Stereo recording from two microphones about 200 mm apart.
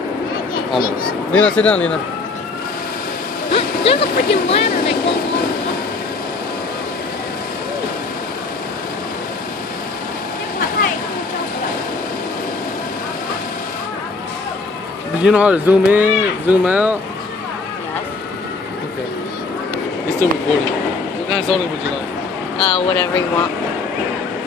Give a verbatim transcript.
Almost. Lena, sit down, Lena. There's a freaking ladder that goes on. Do you know how to zoom in, zoom out? Yes. Okay. It's still recording. What kind of soda would you like? Uh, whatever you want.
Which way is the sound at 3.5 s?
30° left (ahead or behind).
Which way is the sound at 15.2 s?
5° right (ahead or behind).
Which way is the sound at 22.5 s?
25° left (ahead or behind).